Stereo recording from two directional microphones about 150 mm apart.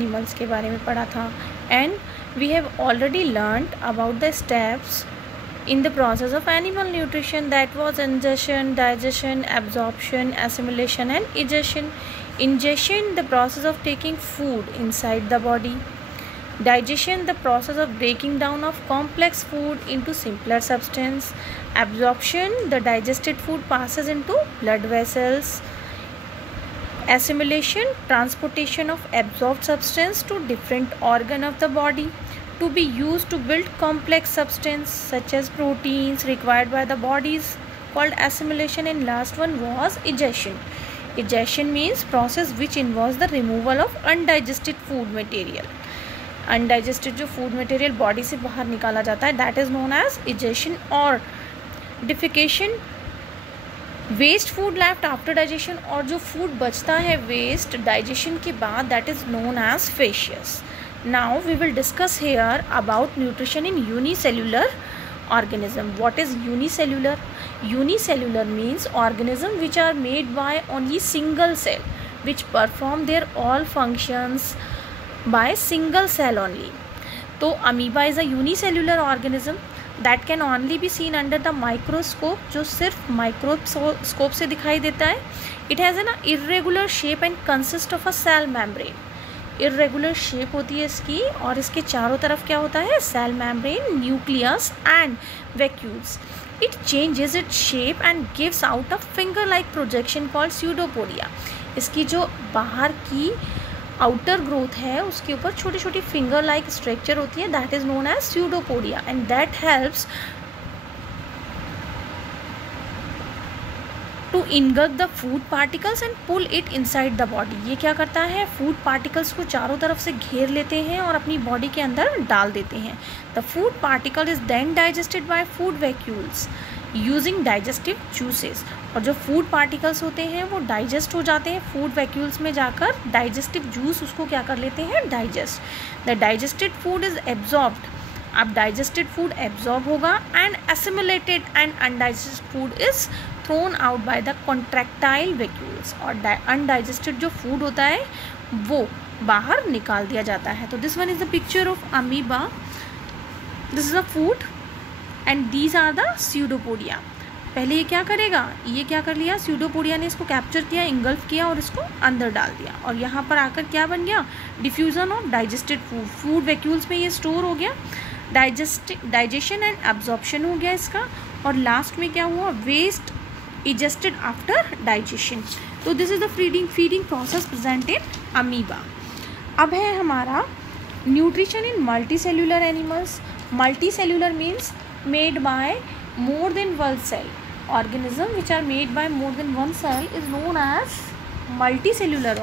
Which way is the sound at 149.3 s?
5° left (ahead or behind).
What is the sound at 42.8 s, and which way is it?
A woman's voice, 5° left (ahead or behind).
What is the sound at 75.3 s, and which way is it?
A woman's voice, 10° left (ahead or behind).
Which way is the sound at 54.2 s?
5° left (ahead or behind).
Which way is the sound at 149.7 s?
5° left (ahead or behind).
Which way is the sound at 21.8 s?
10° left (ahead or behind).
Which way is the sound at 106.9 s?
20° left (ahead or behind).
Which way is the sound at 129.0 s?
10° left (ahead or behind).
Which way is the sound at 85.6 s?
10° left (ahead or behind).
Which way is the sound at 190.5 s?
15° right (ahead or behind).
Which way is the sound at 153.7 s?
5° left (ahead or behind).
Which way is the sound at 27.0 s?
10° left (ahead or behind).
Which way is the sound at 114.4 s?
5° left (ahead or behind).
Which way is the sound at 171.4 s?
10° left (ahead or behind).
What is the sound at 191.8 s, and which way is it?
Speech, 10° right (ahead or behind).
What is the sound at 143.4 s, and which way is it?
A woman's voice, 5° left (ahead or behind).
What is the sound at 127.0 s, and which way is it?
Speech, 5° left (ahead or behind).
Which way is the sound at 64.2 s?
5° left (ahead or behind).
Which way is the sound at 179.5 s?
20° left (ahead or behind).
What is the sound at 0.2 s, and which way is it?
A woman's voice, 10° left (ahead or behind).